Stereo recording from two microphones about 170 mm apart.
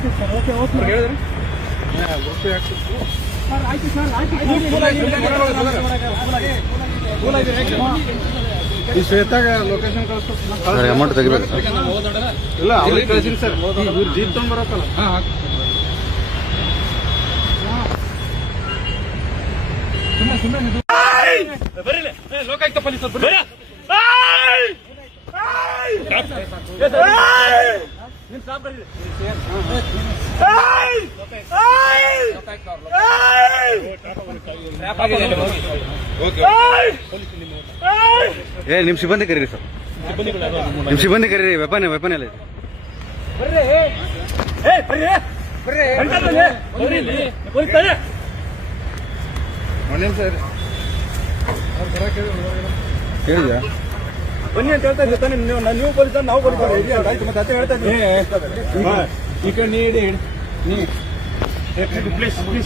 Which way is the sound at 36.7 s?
10° right (ahead or behind).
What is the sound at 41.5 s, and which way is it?
A man's voice, 20° right (ahead or behind).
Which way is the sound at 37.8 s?
25° right (ahead or behind).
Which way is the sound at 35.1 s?
10° right (ahead or behind).